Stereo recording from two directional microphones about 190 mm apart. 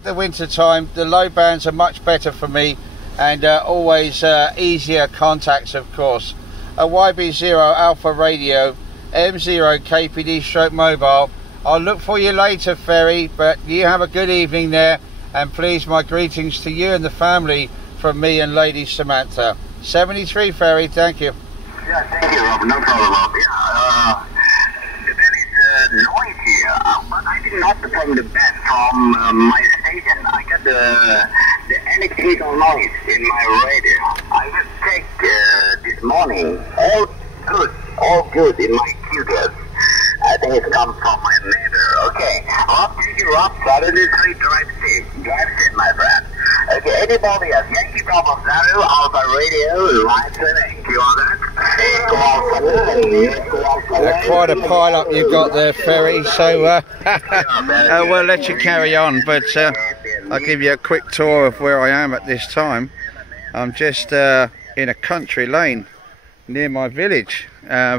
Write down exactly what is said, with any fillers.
The winter time, the low bands are much better for me, and uh, always uh, easier contacts, of course. A Y B zero Alpha Radio, M zero K P D stroke mobile. I'll look for you later, Ferry, but you have a good evening there, and please, my greetings to you and the family from me and Lady Samantha. seventy-three, Ferry, thank you. Yeah, thank you, Rob. No problem, Rob. Yeah, uh, there is uh, noise here, uh, but I didn't have the problem the best from uh, my station. I got the, the electrical noise in my radio. I just checked uh, this morning. All good, all good in my Q gas. I think it comes from my neighbor. Okay, Rob, thank you, Rob. seventy-three, drive safe. Drive safe, my friend. Okay, anybody else? Yankee Bravo Zero, Alpha Radio, right thank you on that. Uh, quite a pile up you've got there, Ferry, so uh, uh, we'll let you carry on, but uh, I'll give you a quick tour of where I am at this time. I'm just uh, in a country lane near my village. Uh,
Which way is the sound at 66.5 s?
15° left (ahead or behind).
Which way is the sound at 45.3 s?
10° left (ahead or behind).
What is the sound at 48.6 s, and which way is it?
Speech, centre (ahead or behind).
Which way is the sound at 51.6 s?
5° left (ahead or behind).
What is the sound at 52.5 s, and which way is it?
Speech, 5° left (ahead or behind).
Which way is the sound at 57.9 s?
5° left (ahead or behind).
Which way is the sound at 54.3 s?
15° right (ahead or behind).